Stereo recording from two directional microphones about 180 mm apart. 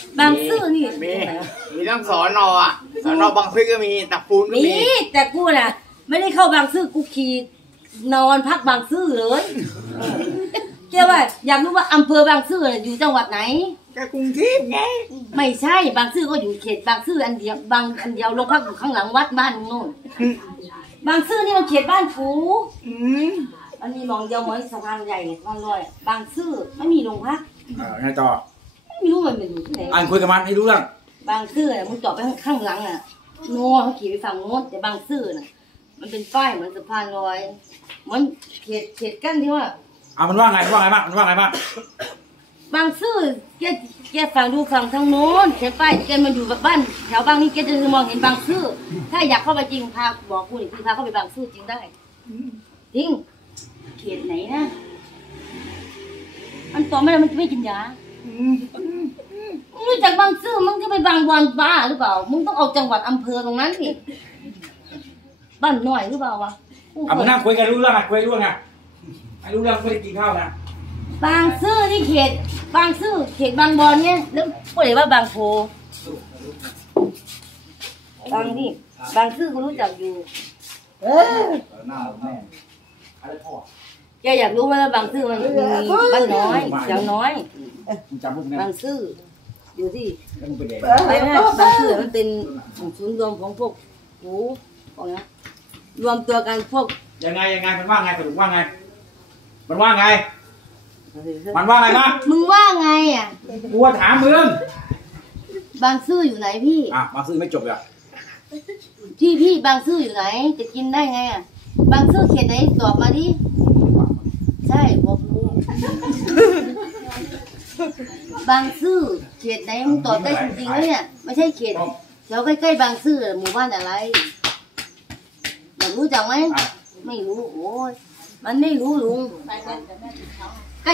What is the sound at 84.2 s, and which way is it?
A woman's voice, 5° right (ahead or behind).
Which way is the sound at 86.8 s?
10° left (ahead or behind).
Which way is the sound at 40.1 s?
30° right (ahead or behind).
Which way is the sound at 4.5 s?
Centre (ahead or behind).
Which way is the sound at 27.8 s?
25° right (ahead or behind).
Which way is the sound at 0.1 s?
Centre (ahead or behind).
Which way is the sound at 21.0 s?
Centre (ahead or behind).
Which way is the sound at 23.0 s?
15° right (ahead or behind).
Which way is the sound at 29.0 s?
Centre (ahead or behind).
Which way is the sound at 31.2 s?
Centre (ahead or behind).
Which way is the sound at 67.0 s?
30° right (ahead or behind).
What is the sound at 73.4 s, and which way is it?
A woman's voice, centre (ahead or behind).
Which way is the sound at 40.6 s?
15° right (ahead or behind).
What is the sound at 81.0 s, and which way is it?
Speech, 20° right (ahead or behind).